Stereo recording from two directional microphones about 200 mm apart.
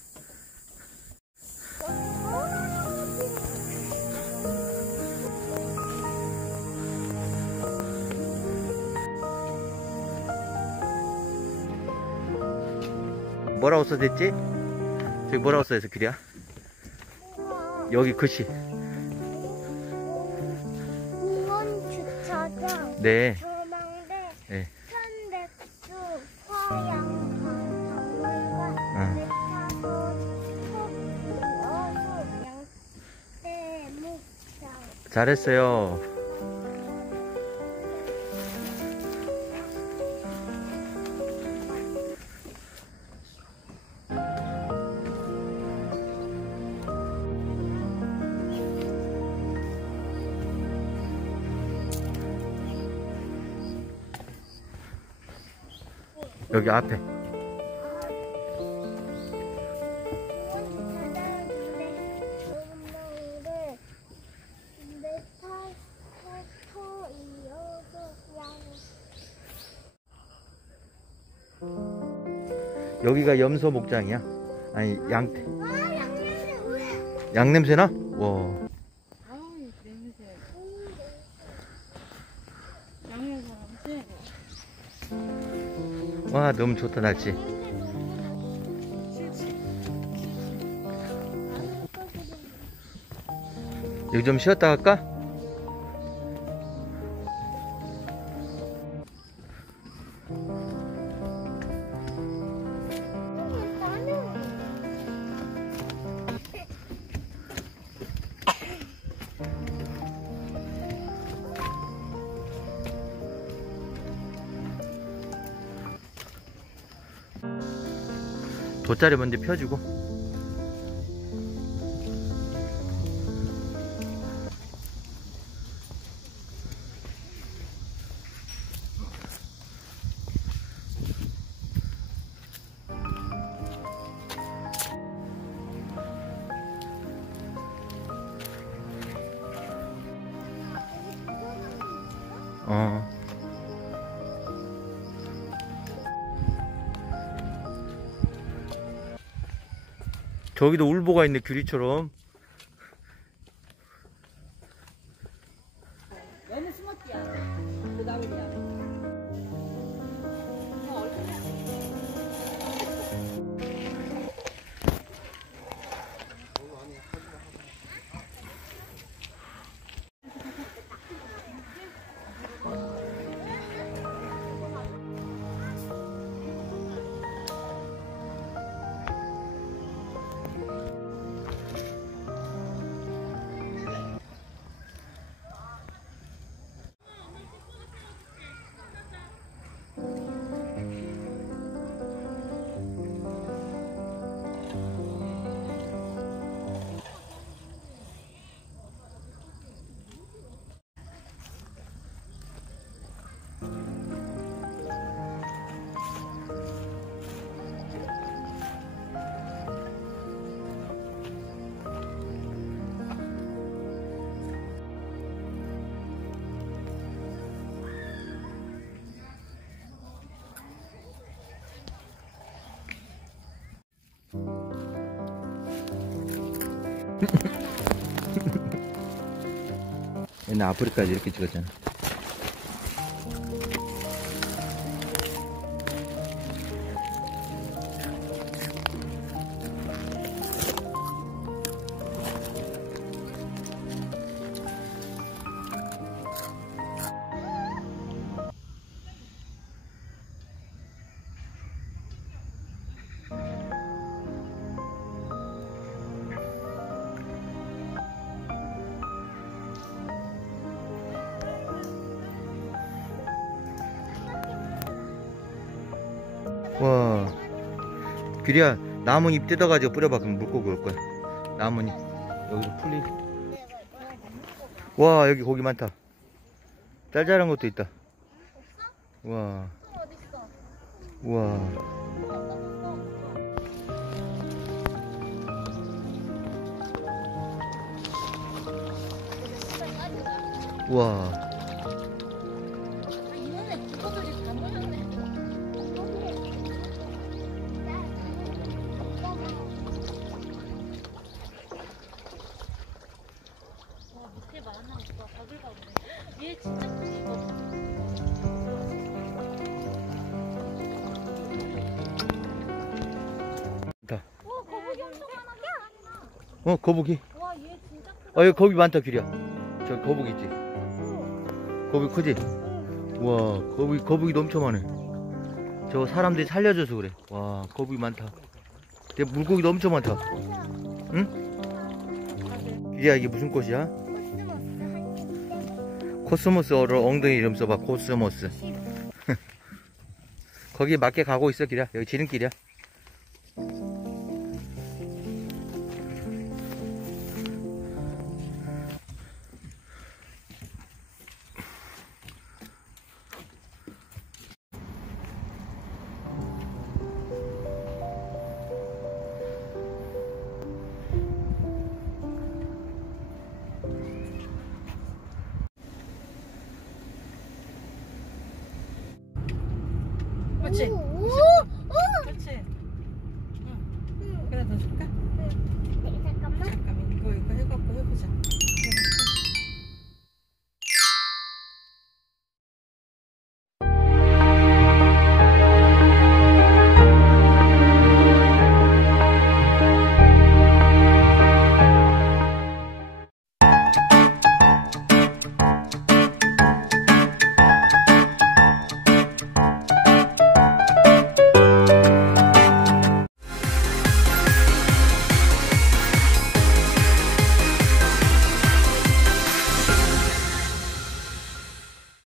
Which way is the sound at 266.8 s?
15° right (ahead or behind).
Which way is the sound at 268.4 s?
20° right (ahead or behind).